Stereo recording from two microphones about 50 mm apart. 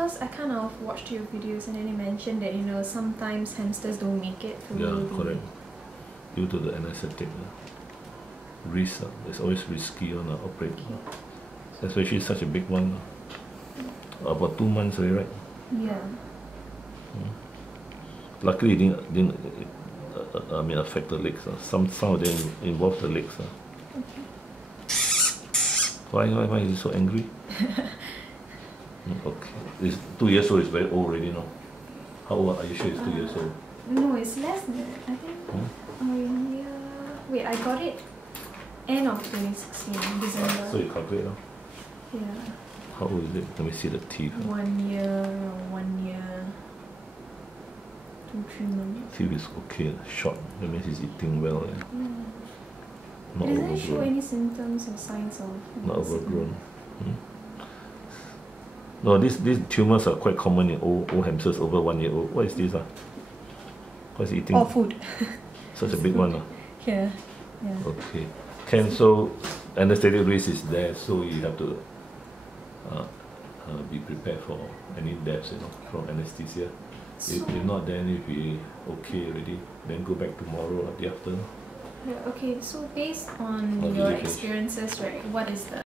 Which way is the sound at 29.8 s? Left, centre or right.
Centre.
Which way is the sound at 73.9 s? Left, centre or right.
Left.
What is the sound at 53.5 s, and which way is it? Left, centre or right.
A woman's voice, right.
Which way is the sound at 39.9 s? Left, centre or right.
Left.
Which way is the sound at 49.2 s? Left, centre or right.
Left.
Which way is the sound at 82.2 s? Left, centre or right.
Right.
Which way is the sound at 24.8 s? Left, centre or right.
Centre.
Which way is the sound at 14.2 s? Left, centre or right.
Left.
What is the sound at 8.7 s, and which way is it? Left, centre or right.
Speech, left.